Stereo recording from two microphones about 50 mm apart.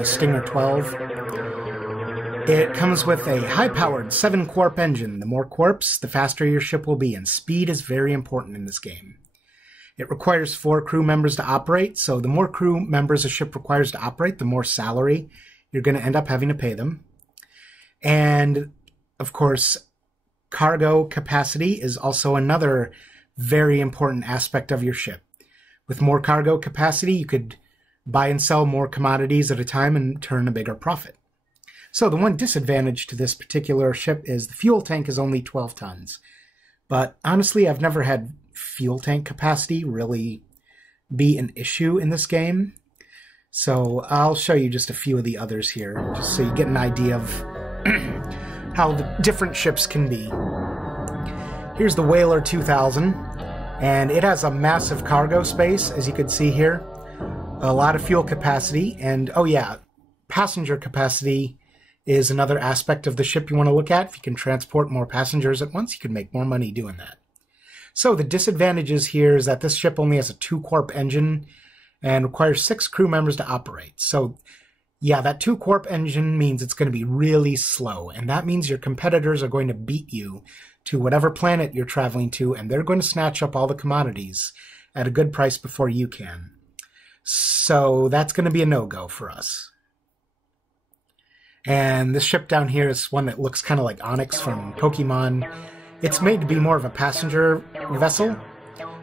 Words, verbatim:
Stinger twelve. It comes with a high-powered seven quarp engine. The more quarps, the faster your ship will be, and speed is very important in this game. It requires four crew members to operate, so the more crew members a ship requires to operate, the more salary you're going to end up having to pay them. And, of course, cargo capacity is also another very important aspect of your ship. With more cargo capacity, you could buy and sell more commodities at a time and turn a bigger profit. So the one disadvantage to this particular ship is the fuel tank is only twelve tons. But honestly, I've never had fuel tank capacity really be an issue in this game. So I'll show you just a few of the others here, just so you get an idea of how the different ships can be. Here's the Whaler two thousand, and it has a massive cargo space, as you can see here. A lot of fuel capacity, and oh yeah, passenger capacity is another aspect of the ship you want to look at. If you can transport more passengers at once, you can make more money doing that. So the disadvantages here is that this ship only has a two quarp engine and requires six crew members to operate. So yeah, that two quarp engine means it's going to be really slow, and that means your competitors are going to beat you to whatever planet you're traveling to, and they're going to snatch up all the commodities at a good price before you can. So that's going to be a no-go for us. And this ship down here is one that looks kind of like Onyx from Pokemon. It's made to be more of a passenger vessel,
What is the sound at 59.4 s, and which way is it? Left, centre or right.
Speech, right.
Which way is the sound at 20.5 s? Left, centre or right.
Right.